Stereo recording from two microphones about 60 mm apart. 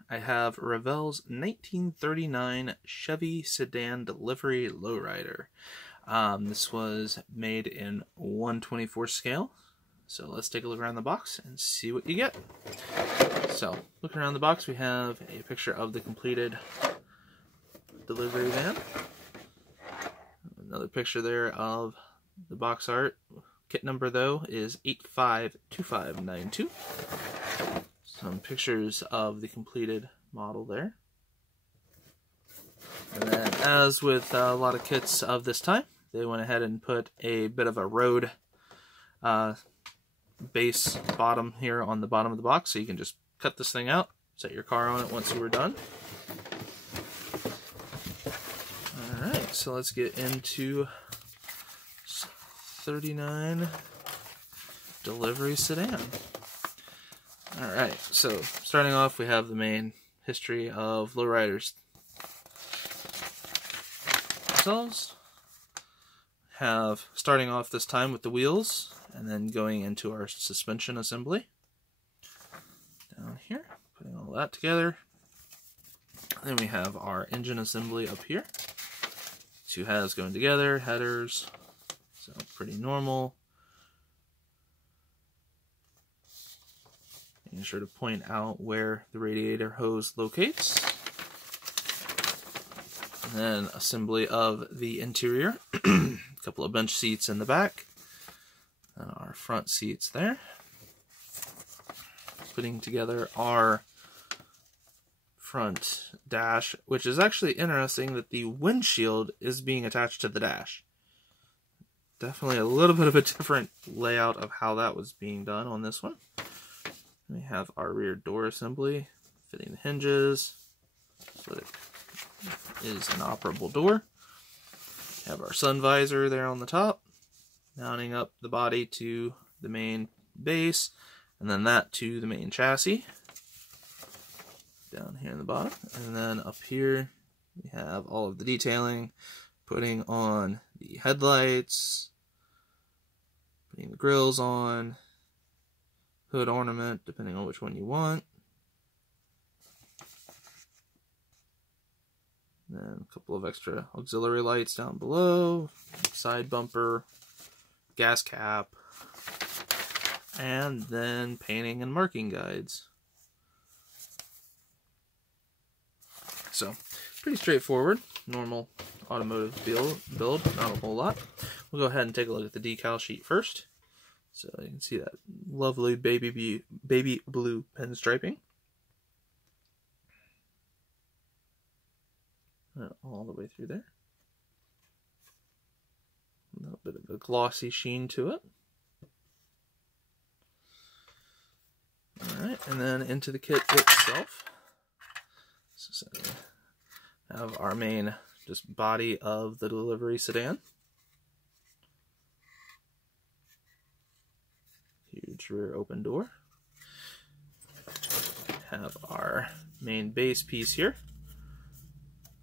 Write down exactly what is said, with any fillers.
I have Revell's nineteen thirty-nine Chevy Sedan Delivery Lowrider. Um, this was made in one twenty-four scale. So let's take a look around the box and see what you get. So, looking around the box, we have a picture of the completed delivery van. Another picture there of the box art. Kit number, though, is eight five two five nine two. Some pictures of the completed model there. And then, as with a lot of kits of this time, they went ahead and put a bit of a road uh, base bottom here on the bottom of the box, so you can just cut this thing out, set your car on it once you were done. Alright, so let's get into thirty-nine Delivery Sedan. Alright, so starting off, we have the main history of lowriders themselves. Have starting off this time with the wheels, and then going into our suspension assembly. Down here, putting all that together. Then we have our engine assembly up here. Two halves going together, headers, so pretty normal. Making sure to point out where the radiator hose locates. And then assembly of the interior. A couple of bench seats in the back. And our front seats there. Putting together our front dash, which is actually interesting that the windshield is being attached to the dash. Definitely a little bit of a different layout of how that was being done on this one. We have our rear door assembly, fitting the hinges, so that it is an operable door. We have our sun visor there on the top, mounting up the body to the main base, and then that to the main chassis. Down here in the bottom, and then up here we have all of the detailing, putting on the headlights, putting the grills on, hood ornament, depending on which one you want. And then a couple of extra auxiliary lights down below, side bumper, gas cap, and then painting and marking guides. So, pretty straightforward, normal automotive build, build, not a whole lot. We'll go ahead and take a look at the decal sheet first. So you can see that lovely baby baby blue pinstriping. All the way through there. A little bit of a glossy sheen to it. Alright, and then into the kit itself. So we have our main just body of the delivery sedan. Huge rear open door. Have our main base piece here.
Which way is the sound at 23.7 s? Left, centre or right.
Right.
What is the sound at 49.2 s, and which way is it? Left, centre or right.
Speech, centre.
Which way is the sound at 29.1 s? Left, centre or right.
Right.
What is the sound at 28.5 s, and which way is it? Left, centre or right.
Speech, centre.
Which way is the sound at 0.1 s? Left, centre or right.
Centre.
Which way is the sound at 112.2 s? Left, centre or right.
Right.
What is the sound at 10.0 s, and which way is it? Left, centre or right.
Speech, centre.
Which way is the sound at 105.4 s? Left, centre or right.
Right.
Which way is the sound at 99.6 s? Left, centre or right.
Centre.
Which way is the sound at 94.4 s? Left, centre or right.
Centre.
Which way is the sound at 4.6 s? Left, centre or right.
Right.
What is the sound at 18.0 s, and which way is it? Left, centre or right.
Speech, right.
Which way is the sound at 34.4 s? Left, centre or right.
Centre.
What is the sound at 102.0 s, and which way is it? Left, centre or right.
Speech, right.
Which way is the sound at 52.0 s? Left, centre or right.
Centre.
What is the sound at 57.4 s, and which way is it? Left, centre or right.
Speech, right.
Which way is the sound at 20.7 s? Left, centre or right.
Right.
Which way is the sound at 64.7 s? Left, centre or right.
Right.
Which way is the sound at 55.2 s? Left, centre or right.
Centre.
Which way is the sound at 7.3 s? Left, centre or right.
Centre.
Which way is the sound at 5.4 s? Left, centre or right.
Centre.